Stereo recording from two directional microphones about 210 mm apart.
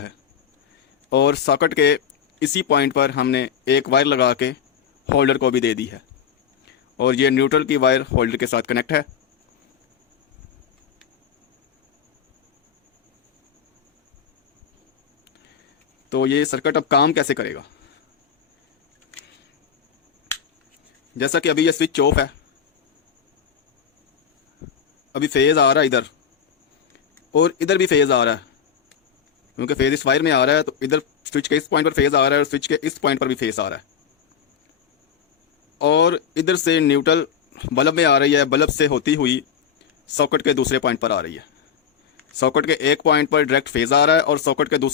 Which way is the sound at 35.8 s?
55° left (ahead or behind).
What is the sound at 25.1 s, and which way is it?
A man's voice, 55° left (ahead or behind).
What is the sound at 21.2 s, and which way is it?
Speech, 55° left (ahead or behind).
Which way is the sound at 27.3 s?
55° left (ahead or behind).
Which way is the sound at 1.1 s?
55° left (ahead or behind).